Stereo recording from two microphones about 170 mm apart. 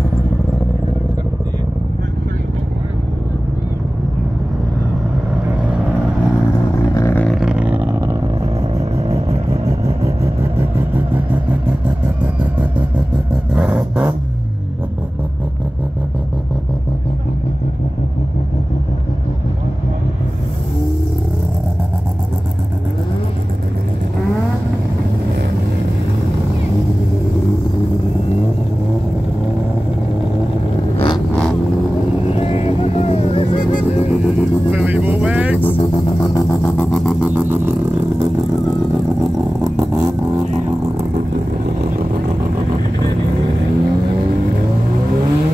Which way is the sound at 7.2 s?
5° right (ahead or behind).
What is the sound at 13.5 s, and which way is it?
Vehicle, 5° right (ahead or behind).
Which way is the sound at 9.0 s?
40° right (ahead or behind).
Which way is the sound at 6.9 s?
15° left (ahead or behind).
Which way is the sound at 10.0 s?
15° right (ahead or behind).